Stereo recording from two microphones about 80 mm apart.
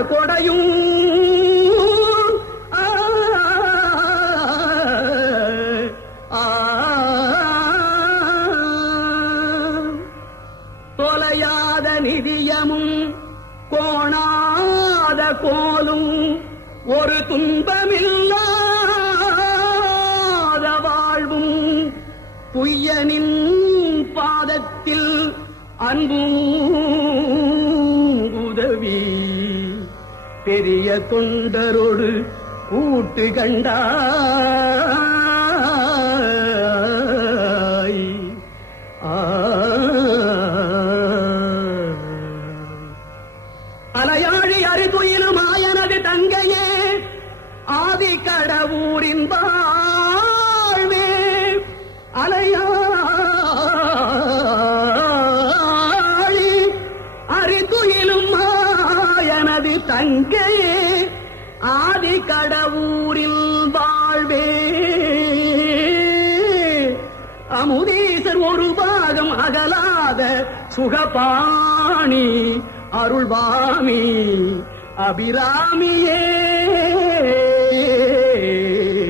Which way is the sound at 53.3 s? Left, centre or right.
Left.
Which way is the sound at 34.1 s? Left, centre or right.
Left.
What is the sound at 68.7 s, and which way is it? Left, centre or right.
Speech, left.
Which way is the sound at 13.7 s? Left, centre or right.
Left.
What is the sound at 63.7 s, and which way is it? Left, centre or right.
Music, left.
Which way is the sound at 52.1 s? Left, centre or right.
Left.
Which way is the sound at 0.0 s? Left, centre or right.
Left.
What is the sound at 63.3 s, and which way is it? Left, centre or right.
Music, left.